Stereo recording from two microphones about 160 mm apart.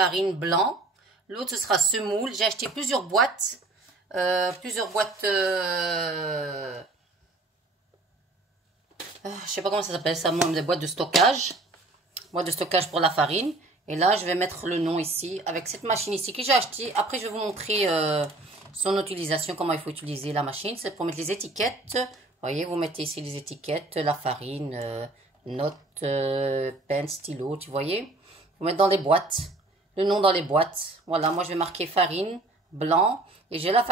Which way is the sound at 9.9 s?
Centre (ahead or behind).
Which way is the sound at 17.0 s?
40° right (ahead or behind).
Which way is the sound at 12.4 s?
40° right (ahead or behind).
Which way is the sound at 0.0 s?
Centre (ahead or behind).